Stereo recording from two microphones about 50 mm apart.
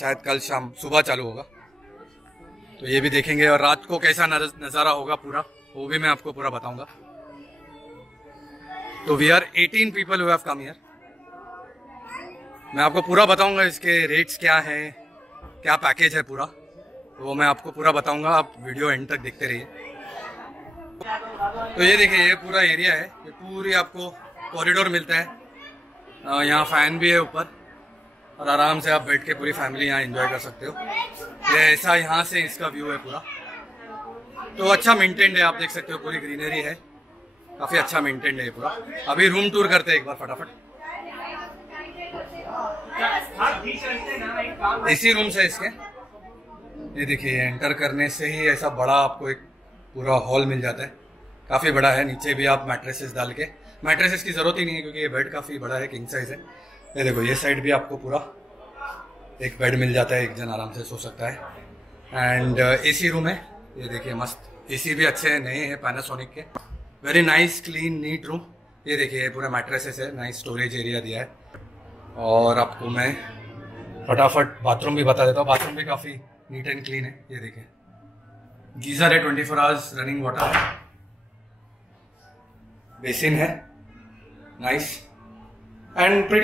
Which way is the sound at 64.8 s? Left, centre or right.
Centre.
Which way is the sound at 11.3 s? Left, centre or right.
Left.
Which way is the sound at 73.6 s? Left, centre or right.
Centre.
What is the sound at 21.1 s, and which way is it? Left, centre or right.
Music, right.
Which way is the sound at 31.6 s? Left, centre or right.
Centre.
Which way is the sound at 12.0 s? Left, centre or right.
Left.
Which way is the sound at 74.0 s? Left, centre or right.
Right.